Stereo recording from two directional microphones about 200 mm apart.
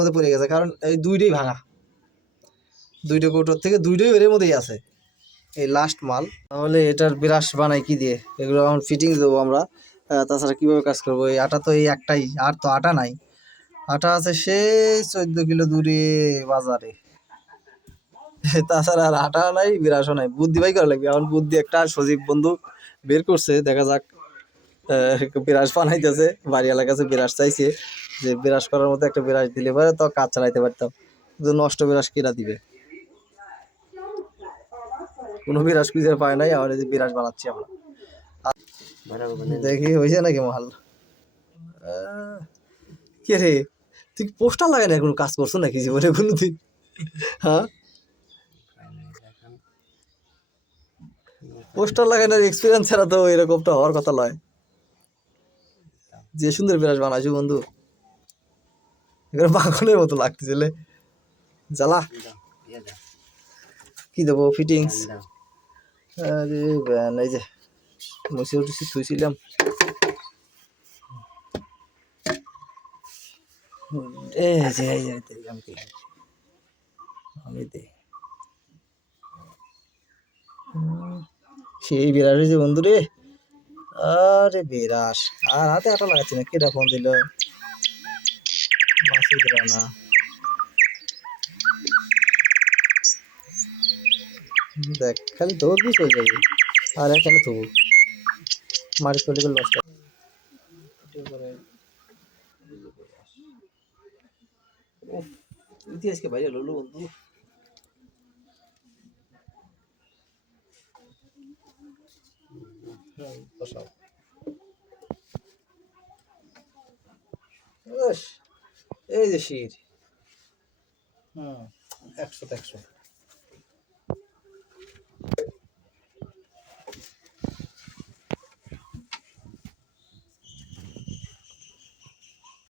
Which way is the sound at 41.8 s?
10° left (ahead or behind).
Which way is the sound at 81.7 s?
30° left (ahead or behind).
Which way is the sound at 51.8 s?
15° left (ahead or behind).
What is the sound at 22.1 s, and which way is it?
Speech, centre (ahead or behind).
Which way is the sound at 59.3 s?
15° left (ahead or behind).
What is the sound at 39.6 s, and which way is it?
Speech, 5° left (ahead or behind).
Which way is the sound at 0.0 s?
5° right (ahead or behind).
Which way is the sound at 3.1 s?
Centre (ahead or behind).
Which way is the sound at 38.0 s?
5° left (ahead or behind).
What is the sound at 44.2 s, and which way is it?
Speech, 15° left (ahead or behind).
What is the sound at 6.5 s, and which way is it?
Speech, 10° left (ahead or behind).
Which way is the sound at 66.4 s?
5° right (ahead or behind).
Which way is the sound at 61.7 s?
15° left (ahead or behind).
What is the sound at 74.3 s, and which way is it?
Speech, 30° left (ahead or behind).